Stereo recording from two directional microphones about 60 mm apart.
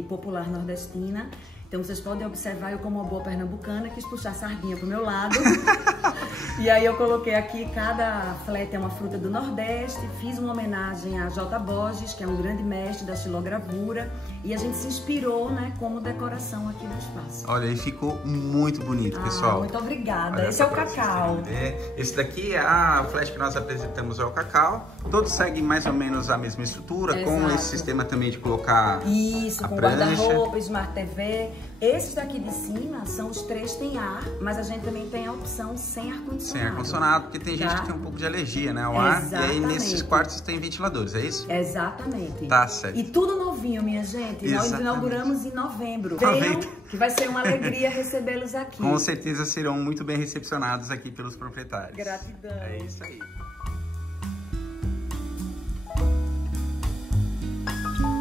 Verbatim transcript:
popular nordestina. Então vocês podem observar eu como uma boa pernambucana, quis puxar a sardinha pro meu lado. E aí eu coloquei aqui, cada flete é uma fruta do Nordeste, fiz uma homenagem a J. Borges, que é um grande mestre da xilogravura, e a gente se inspirou, né, como decoração aqui no espaço. Olha, e ficou muito bonito, ah, pessoal. Muito obrigada. Olha, esse é o cacau. Esse daqui é a flete que nós apresentamos, é o cacau. Todos seguem mais ou menos a mesma estrutura, exato, com esse sistema também de colocar isso, a com guarda-roupa, Smart T V. Esses daqui de cima são os três tem ar, mas a gente também tem a opção sem ar-condicionado. Sem ar-condicionado, porque tem tá? gente que tem um pouco de alergia, né, ao ar. E aí nesses quartos tem ventiladores, é isso? Exatamente. Tá certo. E tudo novinho, minha gente. Exatamente. Nós inauguramos em novembro. Venham, que vai ser uma alegria recebê-los aqui. Com certeza serão muito bem recepcionados aqui pelos proprietários. Gratidão. É isso aí.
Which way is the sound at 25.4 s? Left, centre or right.
Left.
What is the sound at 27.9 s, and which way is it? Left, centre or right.
Speech, left.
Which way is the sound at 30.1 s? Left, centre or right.
Left.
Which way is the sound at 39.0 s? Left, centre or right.
Left.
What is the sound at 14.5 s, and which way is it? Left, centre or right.
A woman's voice, centre.